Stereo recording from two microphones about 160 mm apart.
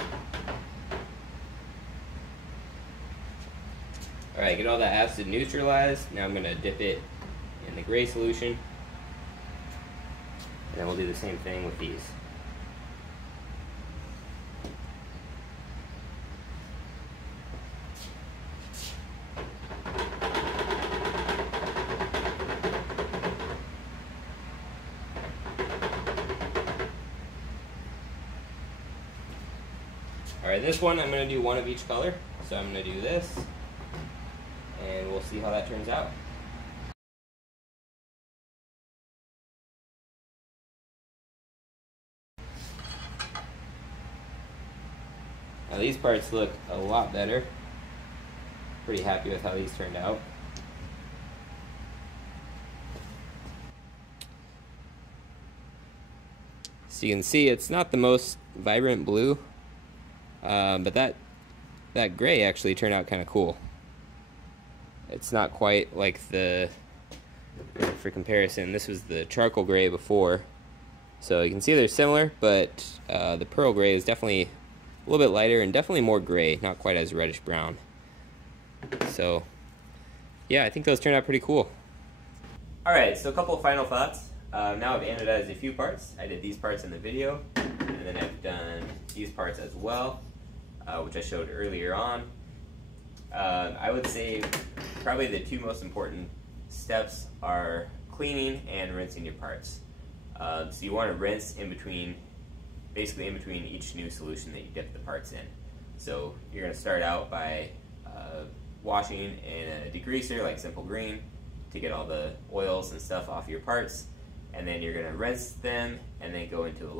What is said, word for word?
Alright, get all that acid neutralized. Now I'm going to dip it in the gray solution. And then we'll do the same thing with these. Alright, this one I'm going to do one of each color. So I'm going to do this, and we'll see how that turns out. Now these parts look a lot better. Pretty happy with how these turned out. So you can see it's not the most vibrant blue. Um, but that that gray actually turned out kind of cool. It's not quite like the, for comparison, this was the charcoal gray before. So you can see they're similar, but uh, the pearl gray is definitely a little bit lighter and definitely more gray, not quite as reddish brown. So yeah, I think those turned out pretty cool. Alright, so a couple of final thoughts. Uh, now I've anodized a few parts. I did these parts in the video, and then I've done these parts as well. Uh, which I showed earlier on. Uh, I would say probably the two most important steps are cleaning and rinsing your parts. Uh, so you want to rinse in between, basically in between each new solution that you dip the parts in. So you're going to start out by uh, washing in a degreaser like Simple Green to get all the oils and stuff off your parts, and then you're going to rinse them and then go into the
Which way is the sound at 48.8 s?
25° right (ahead or behind).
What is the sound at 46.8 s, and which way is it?
Speech, 30° right (ahead or behind).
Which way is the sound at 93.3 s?
15° right (ahead or behind).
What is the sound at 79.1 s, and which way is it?
Speech, 55° right (ahead or behind).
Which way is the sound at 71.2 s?
30° right (ahead or behind).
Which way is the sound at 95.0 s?
15° right (ahead or behind).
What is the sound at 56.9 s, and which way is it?
Speech, 40° right (ahead or behind).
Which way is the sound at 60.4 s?
45° right (ahead or behind).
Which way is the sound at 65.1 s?
25° right (ahead or behind).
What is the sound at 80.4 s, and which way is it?
Speech, 55° right (ahead or behind).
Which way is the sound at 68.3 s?
55° right (ahead or behind).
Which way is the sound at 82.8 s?
15° right (ahead or behind).